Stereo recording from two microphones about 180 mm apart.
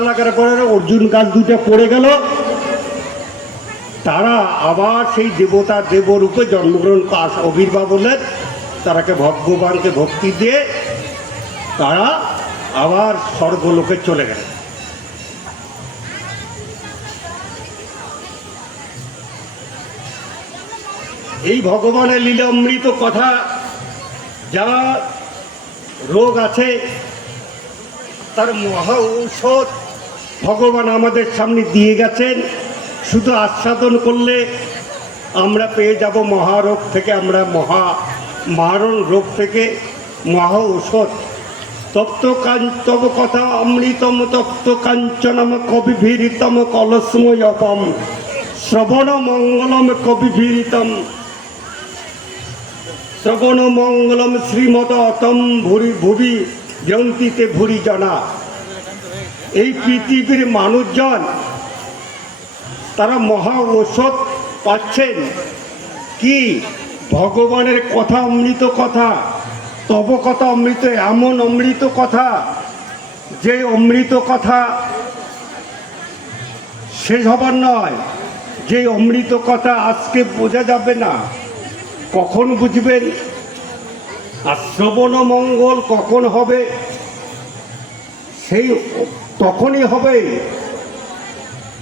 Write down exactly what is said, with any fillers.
অর্জুন গাছ দুটো পড়ে গেল, তারা আবার সেই দেবতা দেবরূপে জন্মগ্রহণ আবির্ভাব হলেন। তারাকে ভগবানকে ভক্তি দিয়ে তারা আবার স্বর্গলোকে চলে গেলেন। এই ভগবানের লীলামৃত কথা, যারা রোগ আছে তার মহা ঔষধ ভগবান আমাদের সামনে দিয়ে গেছেন। শুধু আস্বাদন করলে আমরা পেয়ে যাব মহারোগ থেকে, আমরা মহা মারণ রোগ থেকে মহা ঔষধ। তপ্ত কাঞ্চব কথা অমৃতম তপ্ত কাঞ্চনম কবিভীরিতম কলসময়পম শ্রবণ মঙ্গলম কবিভীরিতম শ্রবণ মঙ্গলম শ্রীমদ অতম ভুরি ভুবি জন্তিতে ভুরি জনা। এই পৃথিবীর মানুষজন তারা মহা ঔষধ পাচ্ছেন কি? ভগবানের কথা, অমৃত কথা, তব কথা অমৃত, এমন অমৃত কথা যে অমৃত কথা শেষ হবার নয়, যে অমৃত কথা আজকে বোঝা যাবে না, কখন বুঝবেন? আর শ্রবণ মঙ্গল কখন হবে? সেই তখনই হবে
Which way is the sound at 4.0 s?
40° left (ahead or behind).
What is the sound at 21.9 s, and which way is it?
A man's voice, 40° left (ahead or behind).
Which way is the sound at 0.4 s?
35° left (ahead or behind).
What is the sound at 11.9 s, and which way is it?
A man's voice, 40° left (ahead or behind).